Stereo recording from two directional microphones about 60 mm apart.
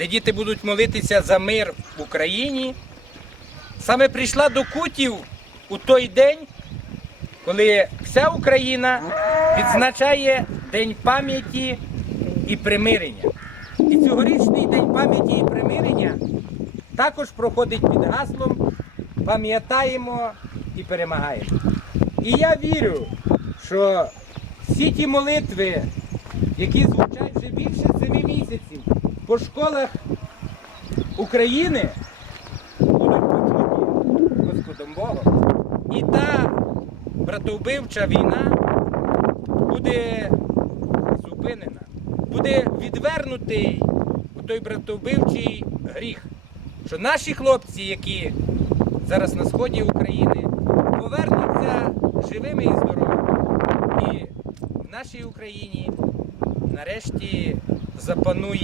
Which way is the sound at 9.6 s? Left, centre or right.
Left.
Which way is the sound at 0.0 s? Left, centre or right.
Centre.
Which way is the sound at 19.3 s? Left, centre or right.
Left.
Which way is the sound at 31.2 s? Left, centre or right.
Left.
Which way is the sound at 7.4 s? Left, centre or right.
Centre.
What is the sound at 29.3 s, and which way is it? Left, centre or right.
A man's voice, left.